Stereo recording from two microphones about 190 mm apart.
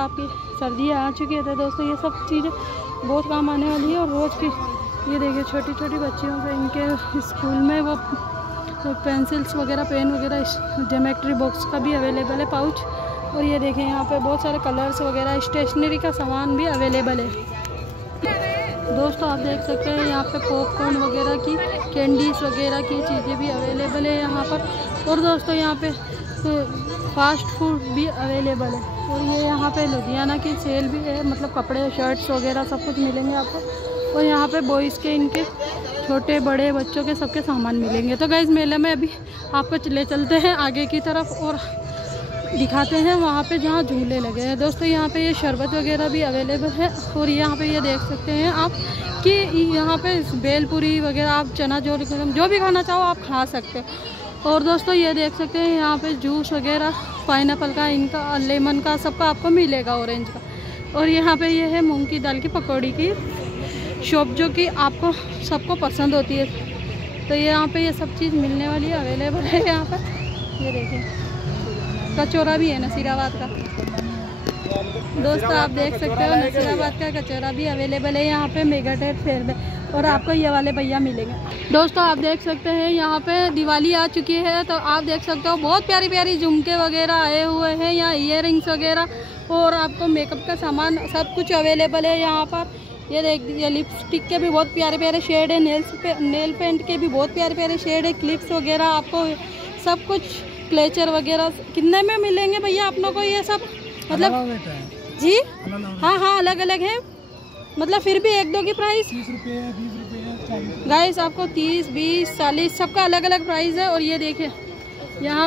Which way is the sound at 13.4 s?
Centre (ahead or behind).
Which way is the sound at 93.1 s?
5° right (ahead or behind).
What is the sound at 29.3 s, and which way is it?
Speech, 20° right (ahead or behind).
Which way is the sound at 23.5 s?
5° right (ahead or behind).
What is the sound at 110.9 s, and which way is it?
Speech, centre (ahead or behind).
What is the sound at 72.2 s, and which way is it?
Speech, 5° right (ahead or behind).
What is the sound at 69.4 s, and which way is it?
Speech, 5° right (ahead or behind).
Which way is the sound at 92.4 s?
5° right (ahead or behind).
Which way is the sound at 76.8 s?
Centre (ahead or behind).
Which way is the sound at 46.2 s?
Centre (ahead or behind).